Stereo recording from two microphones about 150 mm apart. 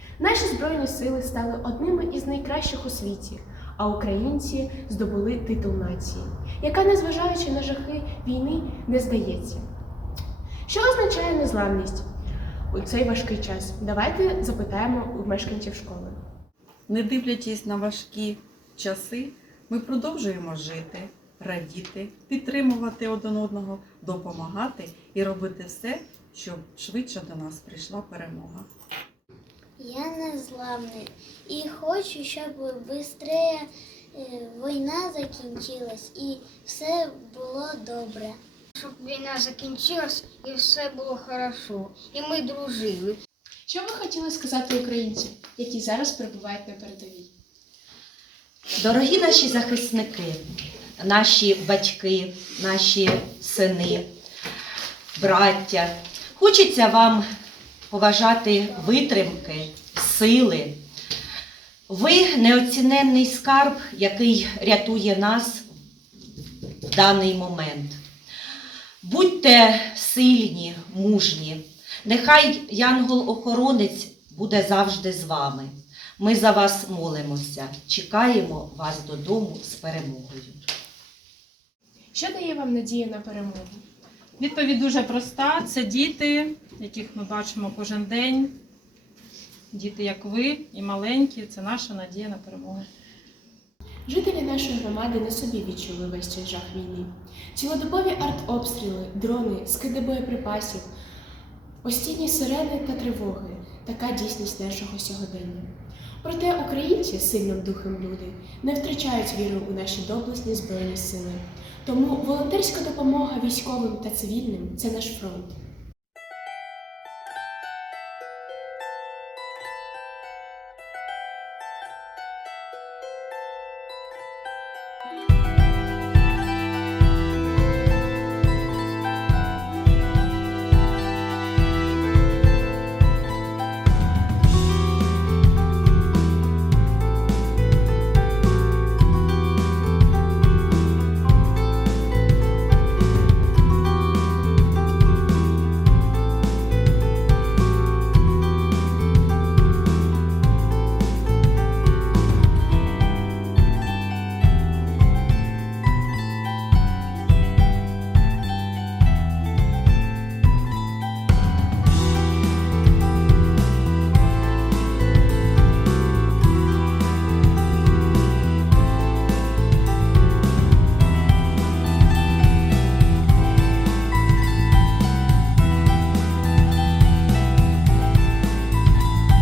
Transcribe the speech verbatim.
Наші Збройні сили стали одними із найкращих у світі, а українці здобули титул нації, яка, незважаючи на жахи війни, не здається. Що означає незламність у цей важкий час? Давайте запитаємо у мешканців школи. Не дивлячись на важкі часи, ми продовжуємо жити, радіти, підтримувати один одного, допомагати і робити все, щоб швидше до нас прийшла перемога. Я незламний і хочу, щоб швидше війна закінчилась і все було добре. Щоб війна закінчилась і все було хорошо, і ми дружили. Що ви хотіли сказати українцям, які зараз перебувають на передовій? Дорогі наші захисники, наші батьки, наші сини, браття, хочеться вам побажати витримки, сили. Ви неоціненний скарб, який рятує нас в даний момент. Будьте сильні, мужні. Нехай янгол-охоронець буде завжди з вами. Ми за вас молимося. Чекаємо вас додому з перемогою. Що дає вам надію на перемогу? Відповідь дуже проста. Це діти, яких ми бачимо кожен день. Діти, як ви, і маленькі. Це наша надія на перемогу. Жителі нашої громади на собі відчули весь цей жах війни. Цілодобові артобстріли, дрони, скиди боєприпасів, постійні сирени та тривоги – така дійсність нашого сьогодення. Проте українці, сильним духом люди, не втрачають віру у наші доблесні Збройні сили. Тому волонтерська допомога військовим та цивільним – це наш фронт.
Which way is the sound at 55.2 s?
Centre (ahead or behind).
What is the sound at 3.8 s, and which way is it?
A woman's voice, 20° left (ahead or behind).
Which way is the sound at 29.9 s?
5° left (ahead or behind).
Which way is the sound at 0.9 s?
15° left (ahead or behind).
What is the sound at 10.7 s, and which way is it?
A woman's voice, 20° left (ahead or behind).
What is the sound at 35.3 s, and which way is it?
Speech, 35° left (ahead or behind).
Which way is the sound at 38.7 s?
10° left (ahead or behind).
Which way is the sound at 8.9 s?
15° left (ahead or behind).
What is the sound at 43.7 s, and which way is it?
A woman's voice, 55° left (ahead or behind).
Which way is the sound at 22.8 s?
5° left (ahead or behind).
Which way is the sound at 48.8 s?
Centre (ahead or behind).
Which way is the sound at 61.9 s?
Centre (ahead or behind).